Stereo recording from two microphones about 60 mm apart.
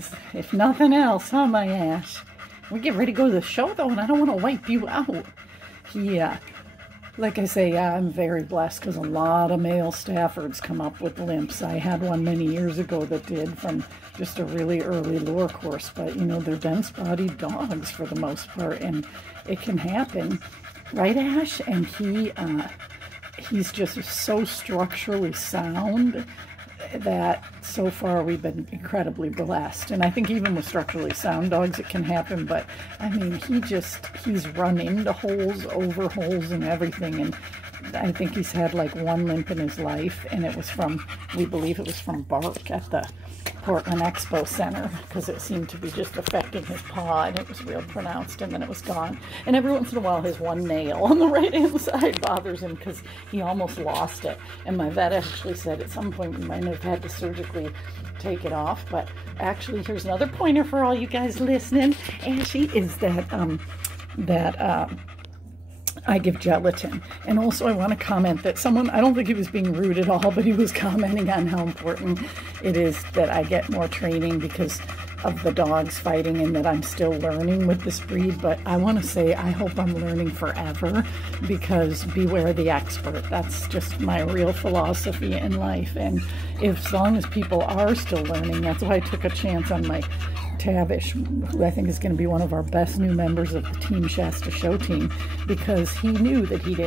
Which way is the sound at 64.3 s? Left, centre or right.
Centre.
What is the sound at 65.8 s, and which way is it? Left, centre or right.
Speech, centre.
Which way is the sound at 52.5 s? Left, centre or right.
Left.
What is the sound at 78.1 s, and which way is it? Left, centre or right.
Speech, centre.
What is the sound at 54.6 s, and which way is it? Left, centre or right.
Speech, centre.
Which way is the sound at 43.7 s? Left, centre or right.
Right.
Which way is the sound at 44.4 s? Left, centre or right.
Centre.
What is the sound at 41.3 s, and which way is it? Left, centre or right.
Speech, centre.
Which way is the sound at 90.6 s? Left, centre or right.
Right.